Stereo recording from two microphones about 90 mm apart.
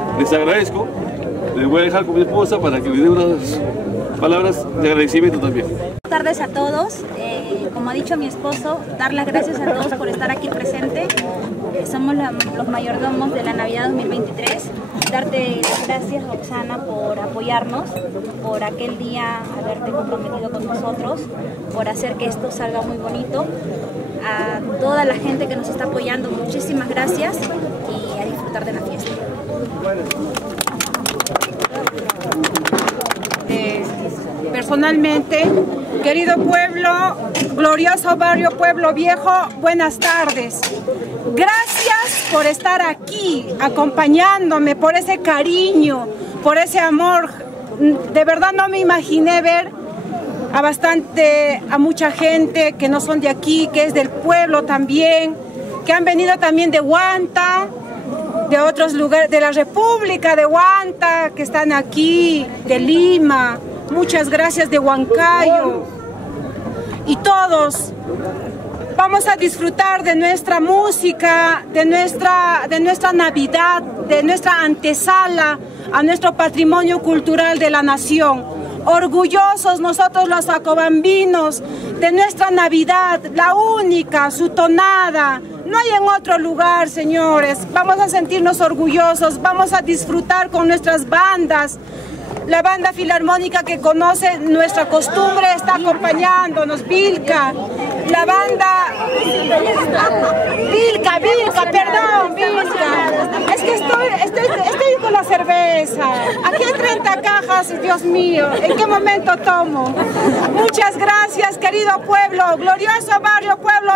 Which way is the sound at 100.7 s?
Centre (ahead or behind).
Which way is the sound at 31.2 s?
55° left (ahead or behind).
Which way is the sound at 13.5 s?
10° left (ahead or behind).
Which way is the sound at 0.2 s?
10° right (ahead or behind).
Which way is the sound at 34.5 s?
Centre (ahead or behind).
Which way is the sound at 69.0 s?
Centre (ahead or behind).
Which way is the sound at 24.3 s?
5° left (ahead or behind).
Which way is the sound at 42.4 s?
5° right (ahead or behind).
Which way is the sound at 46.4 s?
5° right (ahead or behind).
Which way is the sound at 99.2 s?
20° left (ahead or behind).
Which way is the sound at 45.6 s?
Centre (ahead or behind).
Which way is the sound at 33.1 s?
Centre (ahead or behind).